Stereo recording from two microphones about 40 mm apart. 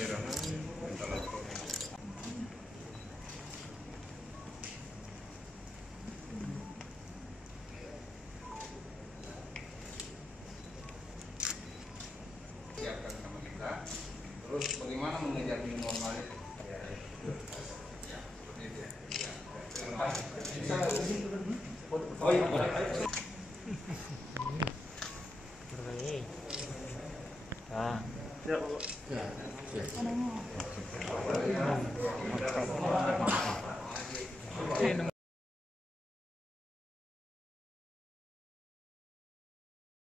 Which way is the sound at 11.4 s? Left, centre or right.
Right.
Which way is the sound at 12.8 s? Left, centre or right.
Centre.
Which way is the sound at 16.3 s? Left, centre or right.
Centre.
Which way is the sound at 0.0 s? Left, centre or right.
Centre.